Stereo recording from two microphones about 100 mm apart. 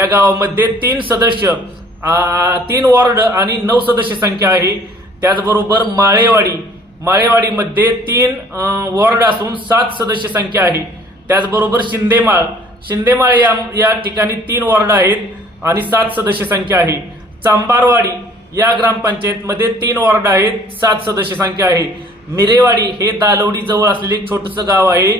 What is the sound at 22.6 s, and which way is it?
Speech, 25° right (ahead or behind).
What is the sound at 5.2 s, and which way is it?
A man's voice, 20° right (ahead or behind).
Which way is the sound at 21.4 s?
40° right (ahead or behind).